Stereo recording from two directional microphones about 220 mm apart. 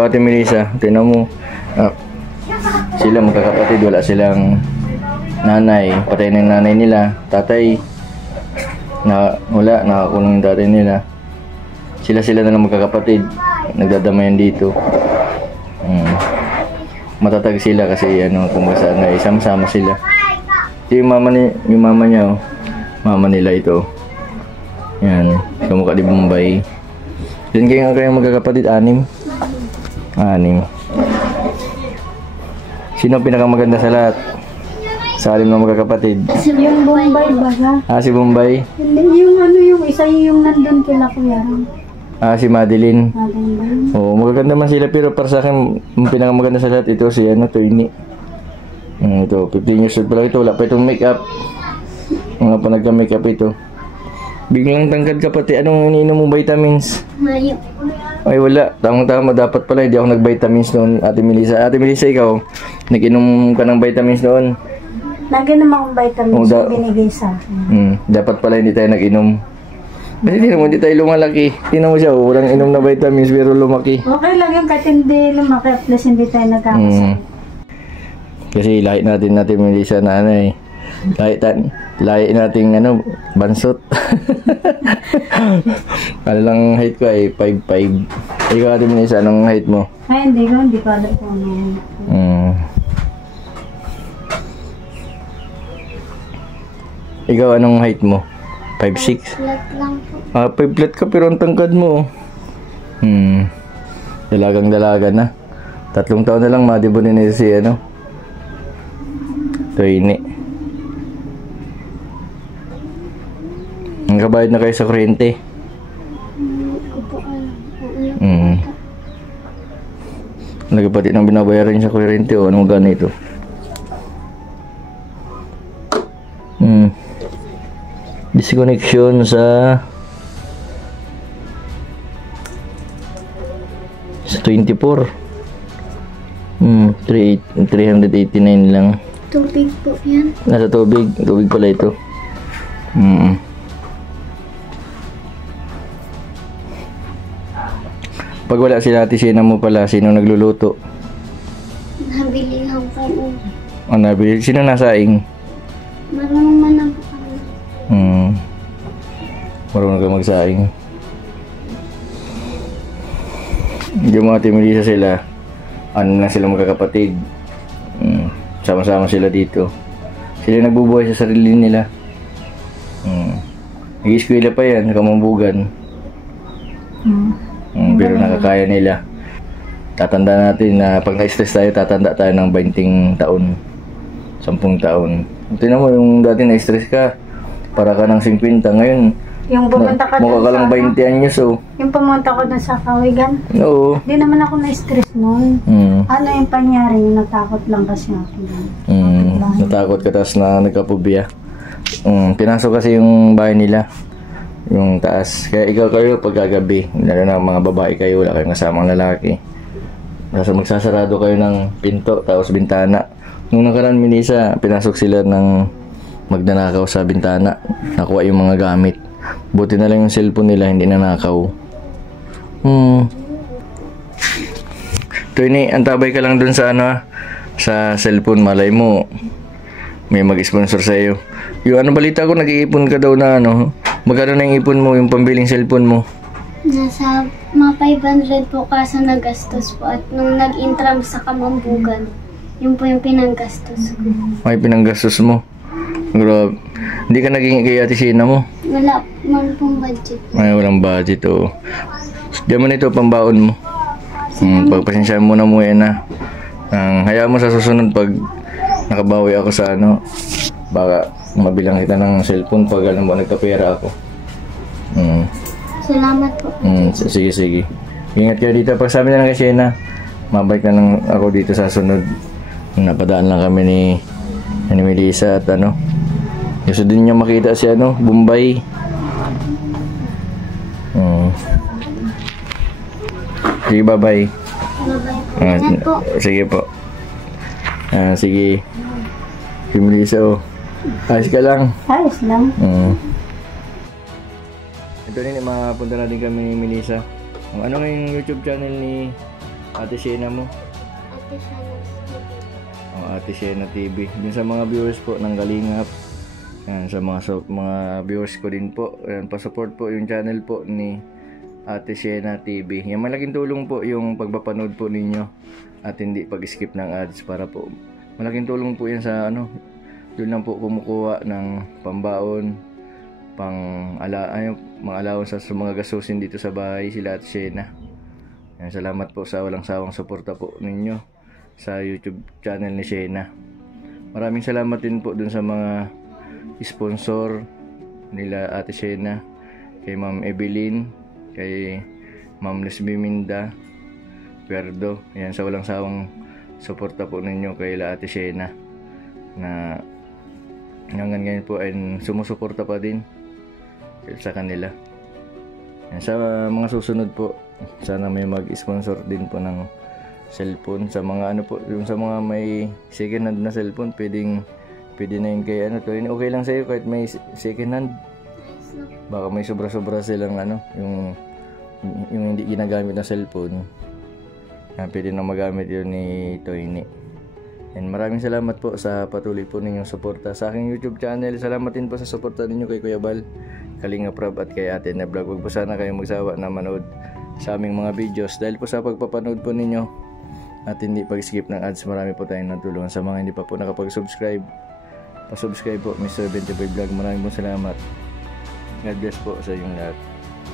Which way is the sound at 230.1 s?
15° right (ahead or behind).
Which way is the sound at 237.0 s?
10° right (ahead or behind).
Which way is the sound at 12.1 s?
Centre (ahead or behind).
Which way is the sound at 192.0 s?
10° right (ahead or behind).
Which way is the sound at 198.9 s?
20° left (ahead or behind).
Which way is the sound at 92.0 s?
15° left (ahead or behind).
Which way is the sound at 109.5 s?
10° right (ahead or behind).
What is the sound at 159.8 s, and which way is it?
Speech, 20° left (ahead or behind).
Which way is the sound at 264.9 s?
20° left (ahead or behind).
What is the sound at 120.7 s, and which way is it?
Speech, centre (ahead or behind).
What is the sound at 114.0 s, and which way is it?
Speech, 15° left (ahead or behind).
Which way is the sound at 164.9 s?
10° left (ahead or behind).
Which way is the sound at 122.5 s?
5° right (ahead or behind).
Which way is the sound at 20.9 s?
5° left (ahead or behind).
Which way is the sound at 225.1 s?
5° right (ahead or behind).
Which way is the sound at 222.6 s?
20° left (ahead or behind).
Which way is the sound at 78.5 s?
30° left (ahead or behind).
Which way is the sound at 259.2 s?
15° left (ahead or behind).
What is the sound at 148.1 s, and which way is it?
Speech, 5° right (ahead or behind).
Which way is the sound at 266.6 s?
20° left (ahead or behind).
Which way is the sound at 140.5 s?
Centre (ahead or behind).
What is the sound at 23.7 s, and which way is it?
Speech, 5° left (ahead or behind).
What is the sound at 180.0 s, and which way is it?
Speech, 5° left (ahead or behind).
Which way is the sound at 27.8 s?
15° right (ahead or behind).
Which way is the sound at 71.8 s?
15° right (ahead or behind).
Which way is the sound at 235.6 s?
15° right (ahead or behind).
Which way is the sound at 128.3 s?
5° right (ahead or behind).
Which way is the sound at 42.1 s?
10° right (ahead or behind).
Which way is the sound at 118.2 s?
5° right (ahead or behind).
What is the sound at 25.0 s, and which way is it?
A man's voice, 5° left (ahead or behind).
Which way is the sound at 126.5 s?
15° right (ahead or behind).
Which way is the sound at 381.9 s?
20° left (ahead or behind).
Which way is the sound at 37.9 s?
10° right (ahead or behind).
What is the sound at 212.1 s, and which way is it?
Speech, 25° left (ahead or behind).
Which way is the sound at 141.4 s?
Centre (ahead or behind).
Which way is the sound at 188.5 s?
10° left (ahead or behind).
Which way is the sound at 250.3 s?
25° right (ahead or behind).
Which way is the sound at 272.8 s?
30° left (ahead or behind).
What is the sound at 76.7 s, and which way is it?
Speech, 20° right (ahead or behind).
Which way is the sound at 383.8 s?
10° left (ahead or behind).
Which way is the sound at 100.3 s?
Centre (ahead or behind).